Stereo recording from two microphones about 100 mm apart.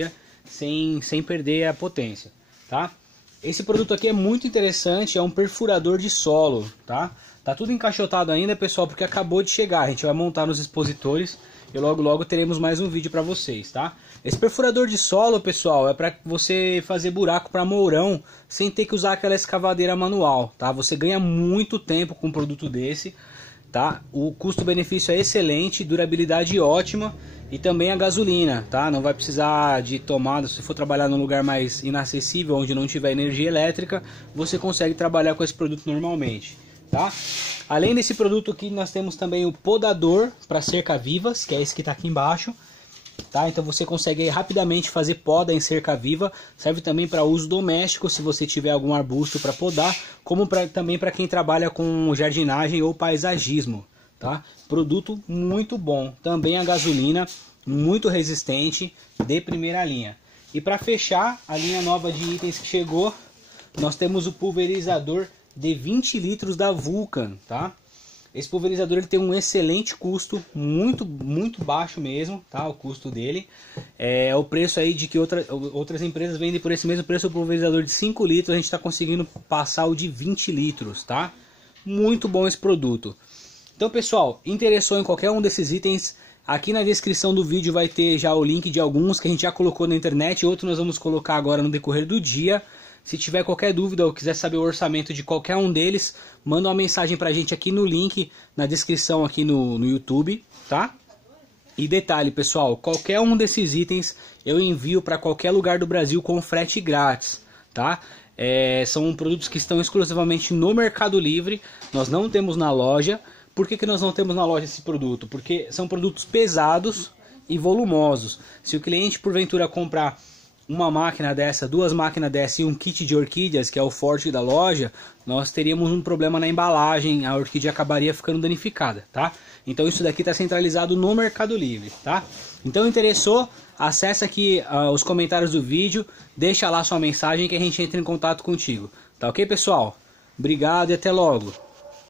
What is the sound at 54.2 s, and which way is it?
Speech, 45° left (ahead or behind).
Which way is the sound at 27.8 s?
25° left (ahead or behind).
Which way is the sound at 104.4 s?
35° left (ahead or behind).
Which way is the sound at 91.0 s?
30° left (ahead or behind).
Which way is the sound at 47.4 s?
35° left (ahead or behind).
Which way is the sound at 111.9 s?
Centre (ahead or behind).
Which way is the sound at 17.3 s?
30° left (ahead or behind).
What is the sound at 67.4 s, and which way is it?
Speech, 5° left (ahead or behind).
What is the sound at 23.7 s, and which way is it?
Speech, 20° left (ahead or behind).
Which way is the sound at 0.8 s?
15° left (ahead or behind).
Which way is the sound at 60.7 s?
15° left (ahead or behind).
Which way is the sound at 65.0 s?
20° left (ahead or behind).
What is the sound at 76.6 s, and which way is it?
Speech, 15° left (ahead or behind).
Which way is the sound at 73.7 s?
25° left (ahead or behind).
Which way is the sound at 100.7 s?
15° left (ahead or behind).